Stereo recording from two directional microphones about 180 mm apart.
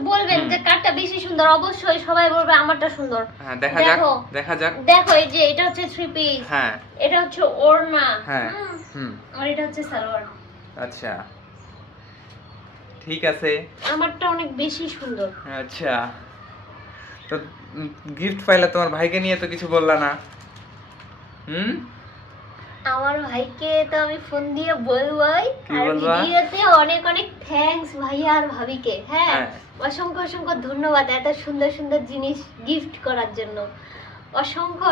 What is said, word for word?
বলবেন যে কারটা বেশি সুন্দর, অবশ্যই সবাই বলবে আমারটা সুন্দর। হ্যাঁ দেখা যাক দেখা যাক দেখো এই যে এটা হচ্ছে থ্রি পিস, হ্যাঁ এটা হচ্ছে ওড়না, হ্যাঁ হুম আর এটা হচ্ছে সালোয়ার। আচ্ছা ঠিক আছে, আমারটা অনেক বেশি সুন্দর। আচ্ছা তো গিফট পাইলা তোমার ভাইকে নিয়ে তো কিছু বললা না? হুম আমার ভাইকে তো আমি ফোন দিয়ে বলবই, আর ভিডিওতে অনেক অনেক থ্যাঙ্কস ভাইয়া আর ভাবিকে। হ্যাঁ অসংখ্য অসংখ্য ধন্যবাদ এত সুন্দর সুন্দর জিনিস গিফট করার জন্য, অসংখ্য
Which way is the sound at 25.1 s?
15° left (ahead or behind).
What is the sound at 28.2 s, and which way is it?
A woman's voice, 25° left (ahead or behind).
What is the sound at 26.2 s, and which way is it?
A woman's voice, 25° left (ahead or behind).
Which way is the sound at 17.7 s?
15° left (ahead or behind).